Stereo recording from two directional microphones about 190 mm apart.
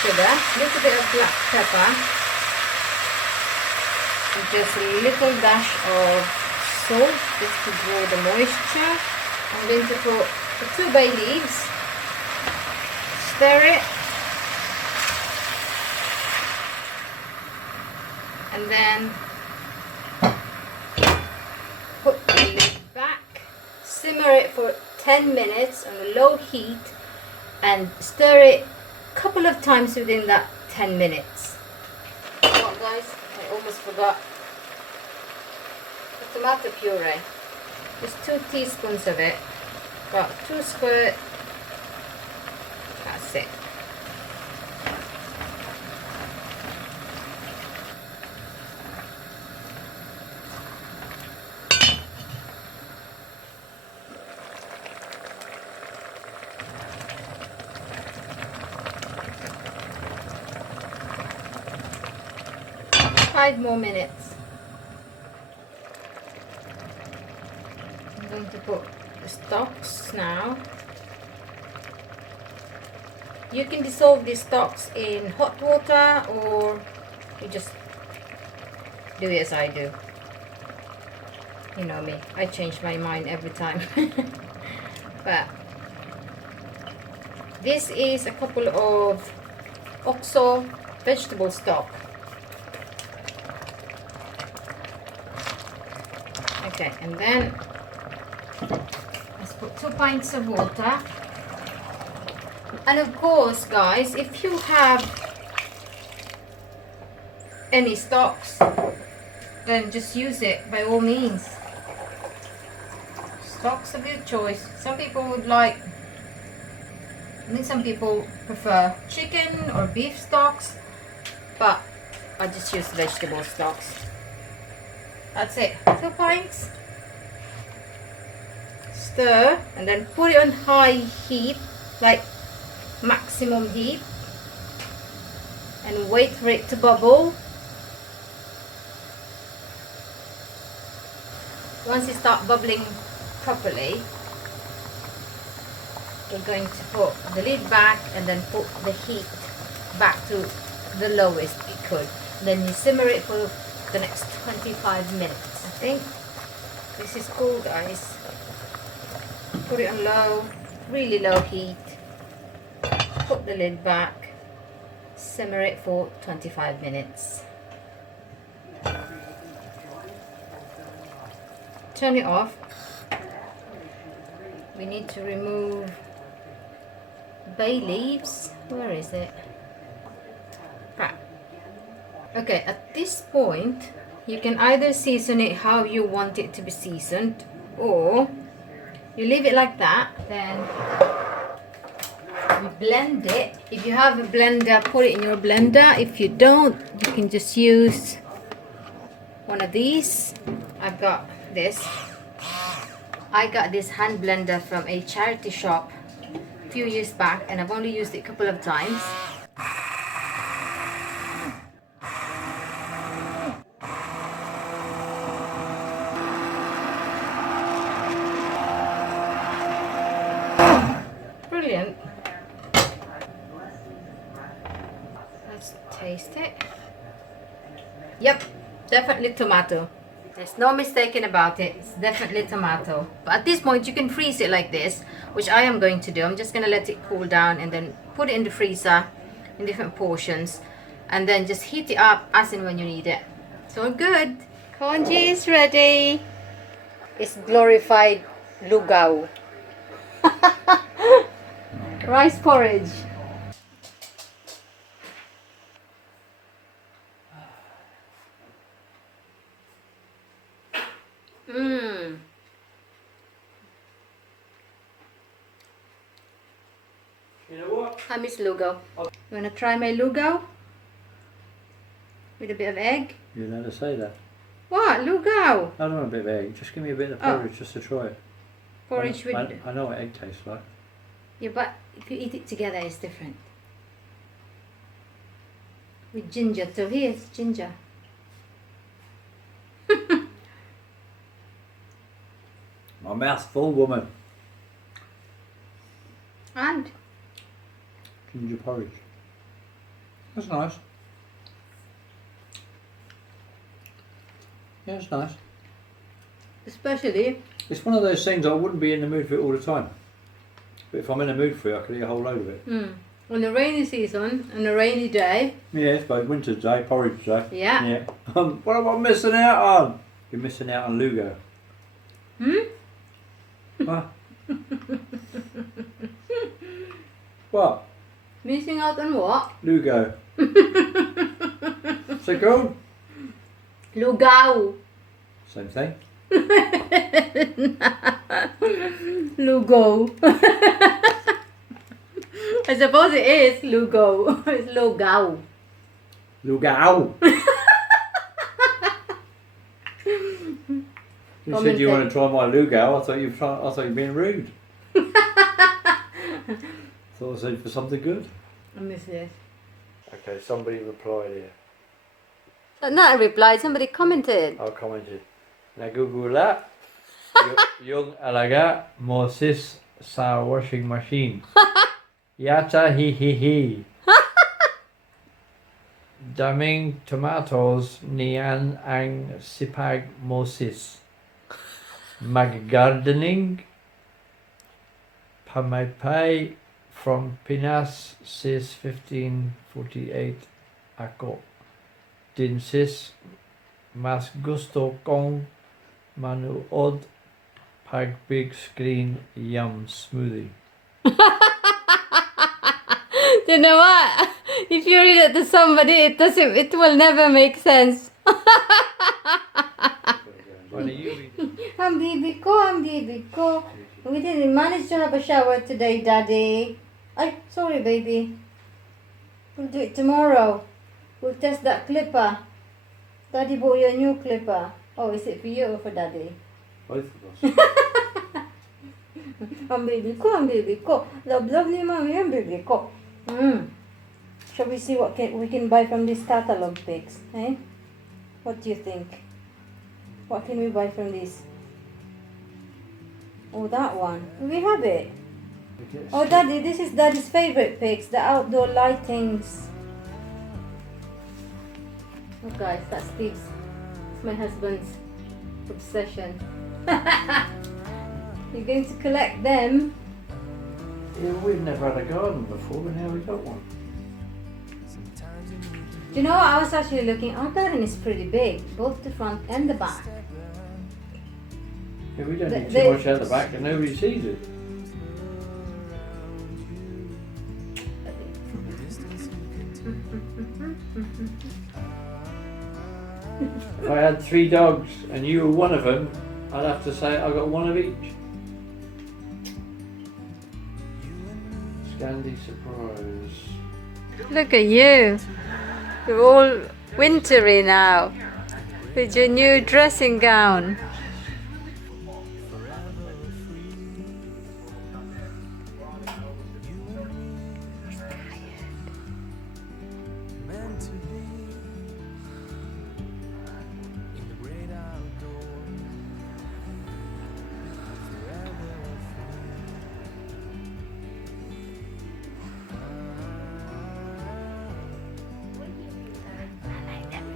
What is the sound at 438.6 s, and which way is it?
A woman's voice, 15° right (ahead or behind).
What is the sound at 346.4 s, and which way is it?
Speech, 20° left (ahead or behind).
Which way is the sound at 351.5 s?
15° left (ahead or behind).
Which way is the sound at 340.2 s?
15° left (ahead or behind).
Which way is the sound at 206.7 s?
Centre (ahead or behind).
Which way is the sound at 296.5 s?
5° right (ahead or behind).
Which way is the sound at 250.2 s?
15° left (ahead or behind).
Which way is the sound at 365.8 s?
5° left (ahead or behind).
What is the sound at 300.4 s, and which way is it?
Speech, 20° left (ahead or behind).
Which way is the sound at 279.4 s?
20° left (ahead or behind).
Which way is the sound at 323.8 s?
10° right (ahead or behind).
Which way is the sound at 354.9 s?
15° right (ahead or behind).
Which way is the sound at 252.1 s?
10° left (ahead or behind).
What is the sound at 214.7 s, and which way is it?
Vehicle, centre (ahead or behind).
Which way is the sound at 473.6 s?
15° left (ahead or behind).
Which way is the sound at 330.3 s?
10° right (ahead or behind).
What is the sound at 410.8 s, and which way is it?
A woman's voice, 5° right (ahead or behind).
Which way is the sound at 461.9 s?
15° left (ahead or behind).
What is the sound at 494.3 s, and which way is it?
Speech, 15° left (ahead or behind).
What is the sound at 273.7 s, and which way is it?
Speech, 20° left (ahead or behind).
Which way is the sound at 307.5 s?
20° left (ahead or behind).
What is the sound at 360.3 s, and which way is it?
Speech, 10° left (ahead or behind).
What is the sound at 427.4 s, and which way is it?
Laughter, 15° right (ahead or behind).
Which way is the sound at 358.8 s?
10° right (ahead or behind).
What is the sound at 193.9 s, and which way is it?
Speech, 40° left (ahead or behind).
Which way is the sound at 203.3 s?
Centre (ahead or behind).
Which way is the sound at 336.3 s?
10° right (ahead or behind).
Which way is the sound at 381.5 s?
20° left (ahead or behind).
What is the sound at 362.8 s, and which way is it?
A woman's voice, 25° left (ahead or behind).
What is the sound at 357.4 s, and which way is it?
Speech, 20° left (ahead or behind).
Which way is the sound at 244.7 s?
10° left (ahead or behind).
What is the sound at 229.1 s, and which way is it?
Speech, 35° left (ahead or behind).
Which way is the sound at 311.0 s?
20° left (ahead or behind).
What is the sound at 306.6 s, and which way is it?
Speech, centre (ahead or behind).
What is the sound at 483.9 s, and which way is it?
Speech, 15° left (ahead or behind).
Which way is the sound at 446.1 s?
10° right (ahead or behind).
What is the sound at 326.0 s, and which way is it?
Laughter, 10° right (ahead or behind).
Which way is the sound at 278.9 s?
Centre (ahead or behind).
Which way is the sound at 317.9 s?
20° left (ahead or behind).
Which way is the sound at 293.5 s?
20° left (ahead or behind).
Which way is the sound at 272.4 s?
5° right (ahead or behind).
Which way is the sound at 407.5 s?
25° left (ahead or behind).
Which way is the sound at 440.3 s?
15° right (ahead or behind).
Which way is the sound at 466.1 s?
15° right (ahead or behind).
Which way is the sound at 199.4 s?
50° left (ahead or behind).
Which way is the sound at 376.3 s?
5° left (ahead or behind).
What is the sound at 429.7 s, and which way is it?
A woman's voice, 10° right (ahead or behind).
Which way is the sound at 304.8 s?
20° left (ahead or behind).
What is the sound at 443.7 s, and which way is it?
A woman's voice, 15° right (ahead or behind).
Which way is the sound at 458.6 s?
10° right (ahead or behind).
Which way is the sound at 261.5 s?
Centre (ahead or behind).